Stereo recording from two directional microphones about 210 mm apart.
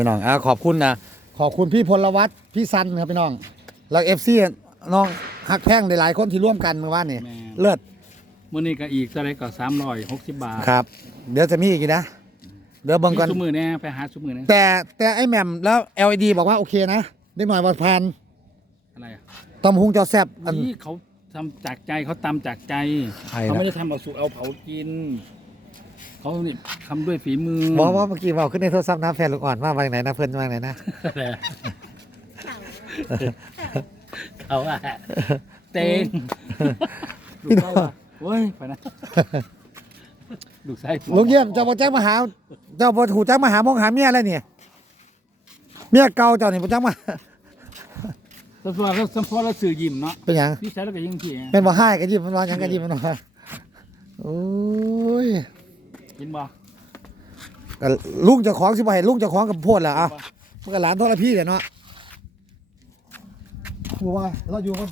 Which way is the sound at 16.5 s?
35° right (ahead or behind).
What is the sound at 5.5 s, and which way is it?
Speech, 20° right (ahead or behind).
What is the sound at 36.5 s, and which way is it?
Speech, 10° right (ahead or behind).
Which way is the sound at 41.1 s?
25° right (ahead or behind).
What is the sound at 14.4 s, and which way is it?
Speech, 15° right (ahead or behind).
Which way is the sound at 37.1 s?
10° left (ahead or behind).